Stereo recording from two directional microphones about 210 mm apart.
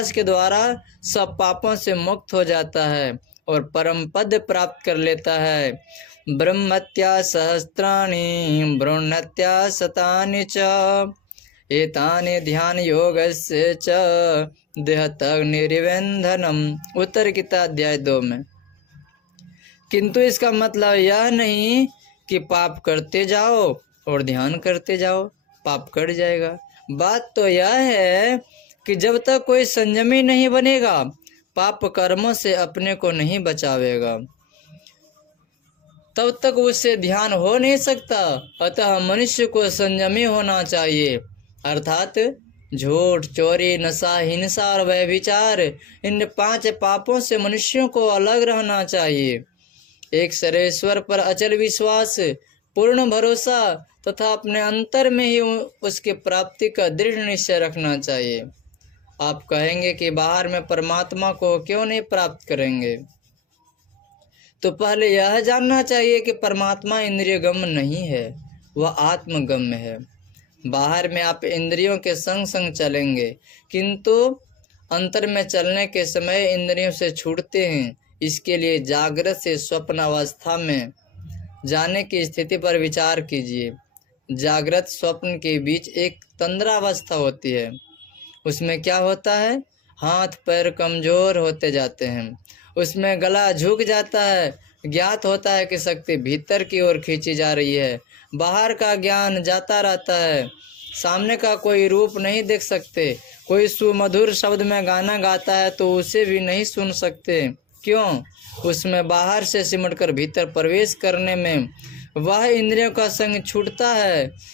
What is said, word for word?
के द्वारा सब पापों से मुक्त हो जाता है और परम पद प्राप्त कर लेता है। ब्रह्मत्या सहस्त्राणि भ्रूणत्या शतानि च एतानि ध्यान योगस्य च देहतग्निरिवेन्धनम। उत्तर गीता अध्याय दो में। किंतु इसका मतलब यह नहीं कि पाप करते जाओ और ध्यान करते जाओ, पाप कट जाएगा। बात तो यह है कि जब तक कोई संयमी नहीं बनेगा, पाप कर्मों से अपने को नहीं बचावेगा, तब तक उससे ध्यान हो नहीं सकता। अतः मनुष्य को संयमी होना चाहिए, अर्थात झूठ, चोरी, नशा, हिंसा और व्यभिचार, इन पांच पापों से मनुष्यों को अलग रहना चाहिए। एक सर्वेश्वर पर अचल विश्वास, पूर्ण भरोसा तथा अपने अंतर में ही उसकी प्राप्ति का दृढ़ निश्चय रखना चाहिए। आप कहेंगे कि बाहर में परमात्मा को क्यों नहीं प्राप्त करेंगे? तो पहले यह जानना चाहिए कि परमात्मा इंद्रियगम्य नहीं है, वह आत्मगम्य है। बाहर में आप इंद्रियों के संग संग चलेंगे, किंतु अंतर में चलने के समय इंद्रियों से छूटते हैं। इसके लिए जागृत से स्वप्न अवस्था में जाने की स्थिति पर विचार कीजिए। जागृत स्वप्न के बीच एक तंद्रावस्था होती है। उसमें क्या होता है? हाथ पैर कमजोर होते जाते हैं, उसमें गला झुक जाता है। ज्ञात होता है कि शक्ति भीतर की ओर खींची जा रही है, बाहर का ज्ञान जाता रहता है, सामने का कोई रूप नहीं देख सकते। कोई सुमधुर शब्द में गाना गाता है तो उसे भी नहीं सुन सकते। क्यों? उसमें बाहर से सिमट कर भीतर प्रवेश करने में वह इंद्रियों का संग छूटता है।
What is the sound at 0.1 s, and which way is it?
Speech, 50° left (ahead or behind).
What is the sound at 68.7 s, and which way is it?
Speech, 40° left (ahead or behind).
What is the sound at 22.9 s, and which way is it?
Speech, 50° left (ahead or behind).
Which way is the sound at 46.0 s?
45° left (ahead or behind).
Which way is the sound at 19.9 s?
50° left (ahead or behind).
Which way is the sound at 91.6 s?
45° left (ahead or behind).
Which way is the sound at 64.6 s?
45° left (ahead or behind).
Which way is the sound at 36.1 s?
45° left (ahead or behind).